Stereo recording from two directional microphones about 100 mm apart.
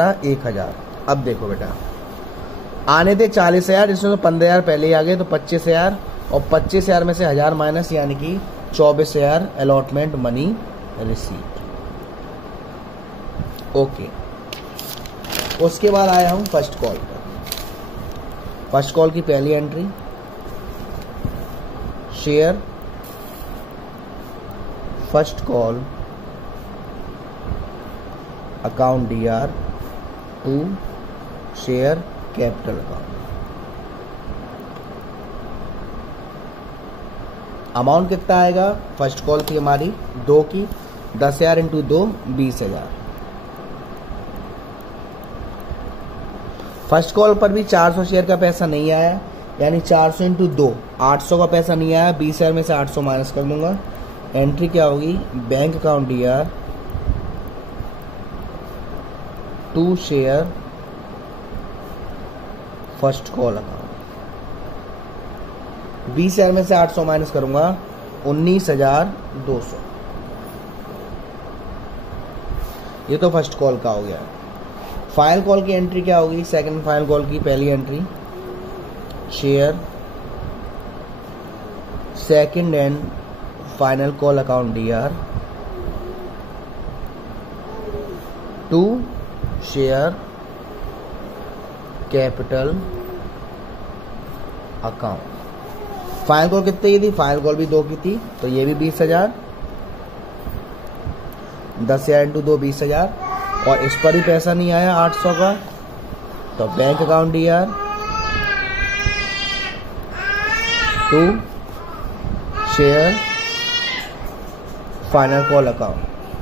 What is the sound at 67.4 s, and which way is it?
Speech, 65° right (ahead or behind).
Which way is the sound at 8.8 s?
70° right (ahead or behind).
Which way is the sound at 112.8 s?
45° right (ahead or behind).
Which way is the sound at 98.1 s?
45° right (ahead or behind).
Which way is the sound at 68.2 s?
50° right (ahead or behind).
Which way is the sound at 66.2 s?
90° right.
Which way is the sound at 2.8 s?
30° right (ahead or behind).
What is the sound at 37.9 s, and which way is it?
Speech, 85° right.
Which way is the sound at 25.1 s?
40° right (ahead or behind).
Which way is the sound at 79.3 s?
55° right (ahead or behind).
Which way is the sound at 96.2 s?
55° right (ahead or behind).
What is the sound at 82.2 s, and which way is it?
Speech, 50° right (ahead or behind).